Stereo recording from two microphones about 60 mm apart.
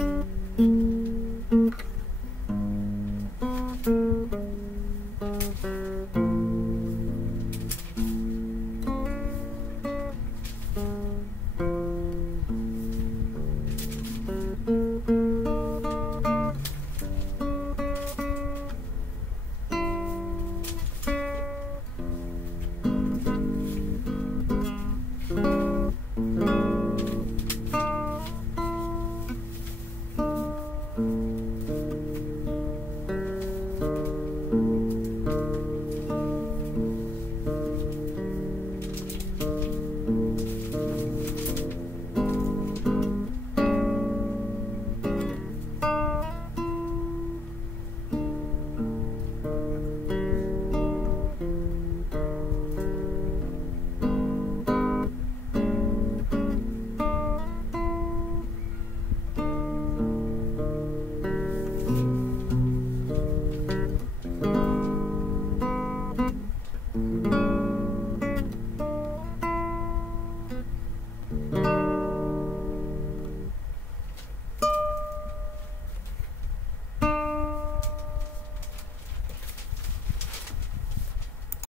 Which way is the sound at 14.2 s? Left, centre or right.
Centre.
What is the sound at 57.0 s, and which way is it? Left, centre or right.
Guitar, centre.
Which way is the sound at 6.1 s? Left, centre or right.
Centre.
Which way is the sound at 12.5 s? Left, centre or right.
Left.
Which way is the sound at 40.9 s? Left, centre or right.
Left.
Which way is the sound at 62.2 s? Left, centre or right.
Left.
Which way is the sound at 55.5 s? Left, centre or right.
Centre.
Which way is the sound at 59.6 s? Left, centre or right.
Centre.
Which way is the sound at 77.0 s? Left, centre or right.
Centre.